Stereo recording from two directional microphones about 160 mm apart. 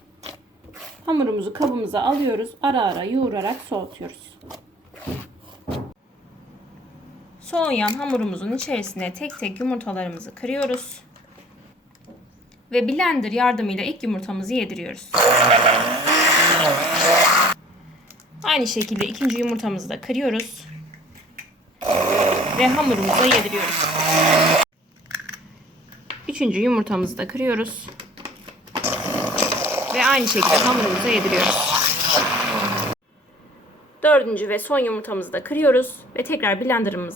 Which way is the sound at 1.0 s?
25° right (ahead or behind).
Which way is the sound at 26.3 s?
5° right (ahead or behind).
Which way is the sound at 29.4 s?
15° right (ahead or behind).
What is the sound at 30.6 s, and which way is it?
Speech, 5° right (ahead or behind).